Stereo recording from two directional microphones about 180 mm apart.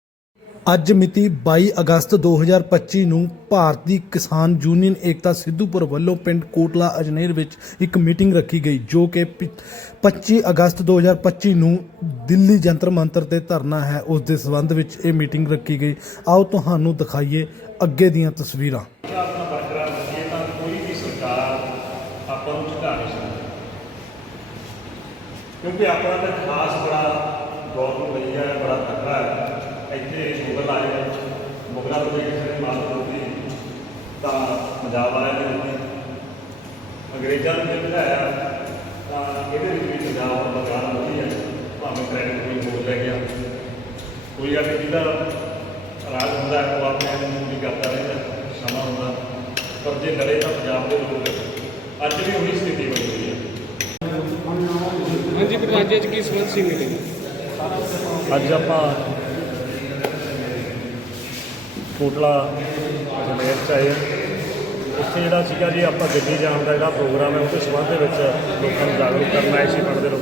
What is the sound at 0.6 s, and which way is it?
A man's voice, 20° left (ahead or behind).